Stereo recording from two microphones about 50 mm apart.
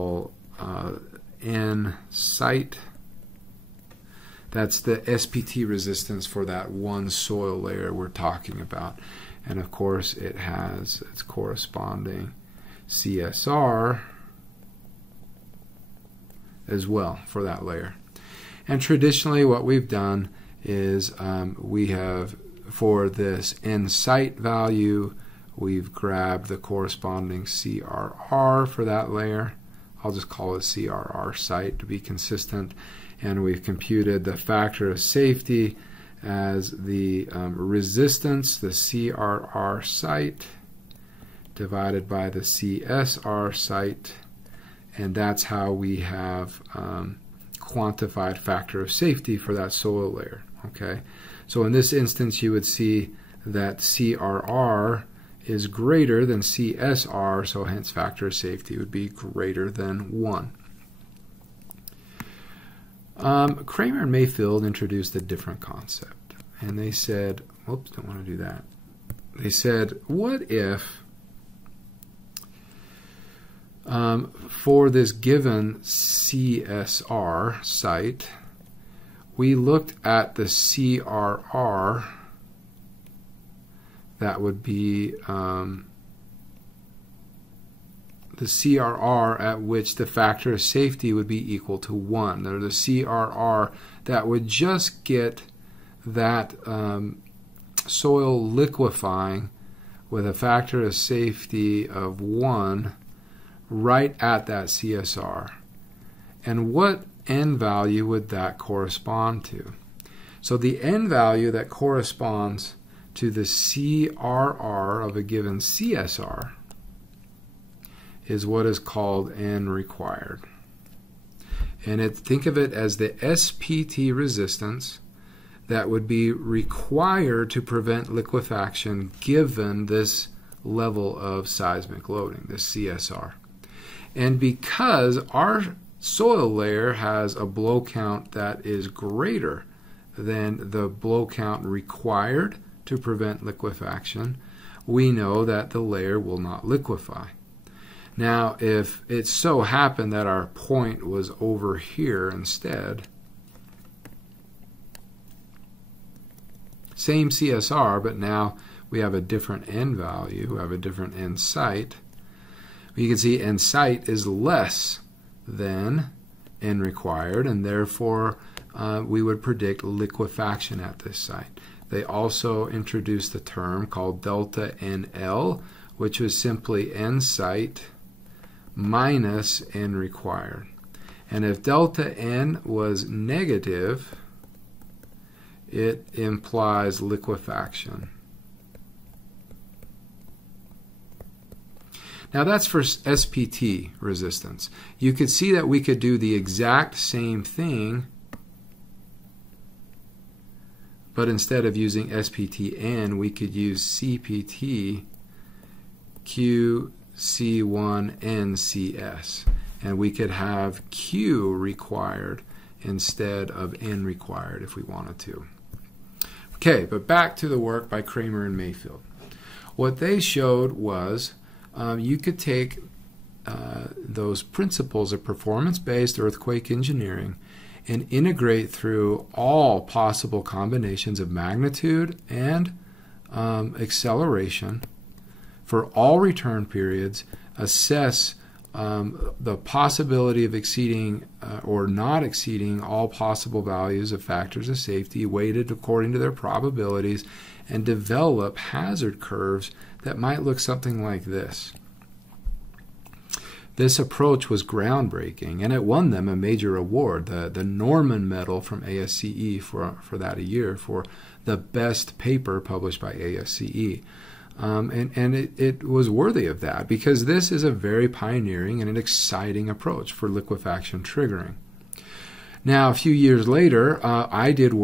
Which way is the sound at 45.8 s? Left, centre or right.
Right.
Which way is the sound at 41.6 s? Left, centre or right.
Right.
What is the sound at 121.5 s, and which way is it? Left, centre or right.
Speech, centre.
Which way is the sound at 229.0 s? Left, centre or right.
Centre.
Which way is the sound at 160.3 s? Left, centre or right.
Centre.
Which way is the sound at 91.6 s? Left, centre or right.
Centre.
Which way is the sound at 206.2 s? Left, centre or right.
Centre.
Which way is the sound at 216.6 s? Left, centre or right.
Centre.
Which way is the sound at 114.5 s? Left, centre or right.
Centre.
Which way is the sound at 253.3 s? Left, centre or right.
Centre.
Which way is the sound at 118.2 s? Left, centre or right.
Centre.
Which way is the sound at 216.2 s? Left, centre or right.
Centre.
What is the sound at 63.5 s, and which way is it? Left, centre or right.
Speech, right.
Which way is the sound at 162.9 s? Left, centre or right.
Centre.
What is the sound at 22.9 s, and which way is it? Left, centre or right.
Speech, centre.